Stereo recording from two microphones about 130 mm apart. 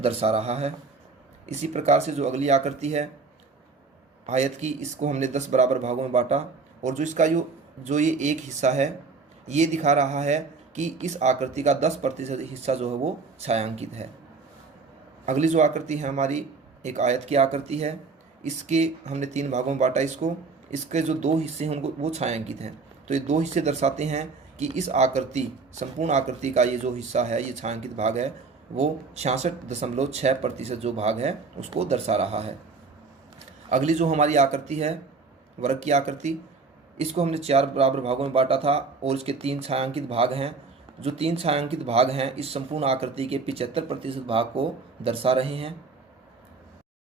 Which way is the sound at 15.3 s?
65° right (ahead or behind).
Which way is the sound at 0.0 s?
50° right (ahead or behind).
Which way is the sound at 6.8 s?
65° right (ahead or behind).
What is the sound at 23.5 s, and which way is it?
Speech, 60° right (ahead or behind).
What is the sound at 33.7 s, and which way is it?
Speech, 60° right (ahead or behind).